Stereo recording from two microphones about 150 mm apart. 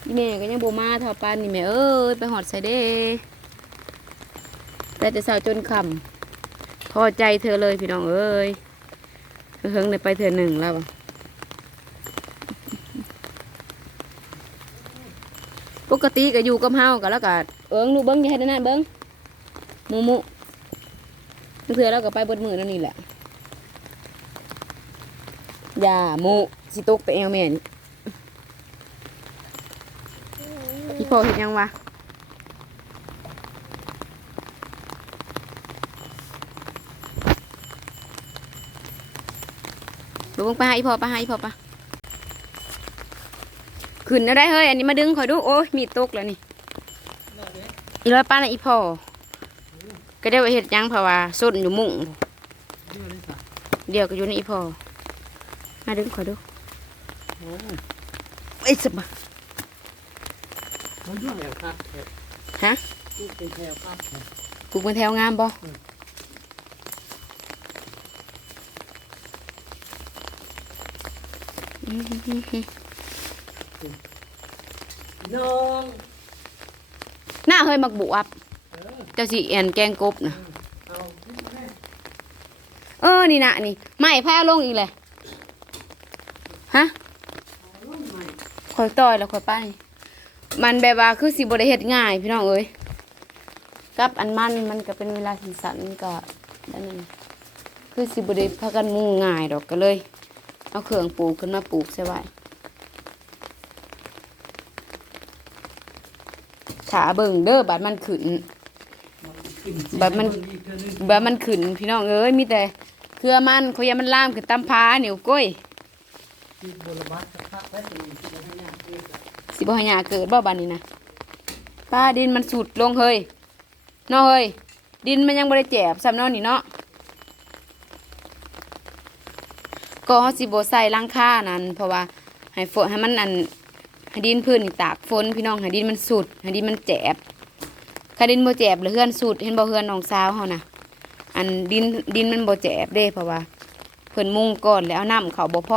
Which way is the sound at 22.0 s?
40° right (ahead or behind).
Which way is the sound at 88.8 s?
15° left (ahead or behind).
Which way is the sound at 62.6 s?
25° left (ahead or behind).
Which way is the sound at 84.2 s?
15° right (ahead or behind).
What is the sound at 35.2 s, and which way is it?
Rain on surface, 25° right (ahead or behind).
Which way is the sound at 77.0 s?
10° left (ahead or behind).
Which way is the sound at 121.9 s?
15° left (ahead or behind).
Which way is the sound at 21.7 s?
30° right (ahead or behind).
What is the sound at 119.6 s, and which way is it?
A woman's voice, 30° left (ahead or behind).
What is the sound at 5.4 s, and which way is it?
Speech, 35° right (ahead or behind).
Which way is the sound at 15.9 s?
25° right (ahead or behind).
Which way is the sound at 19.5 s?
35° right (ahead or behind).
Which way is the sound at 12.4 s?
10° right (ahead or behind).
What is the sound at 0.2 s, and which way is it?
Speech, 40° right (ahead or behind).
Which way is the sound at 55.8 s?
10° left (ahead or behind).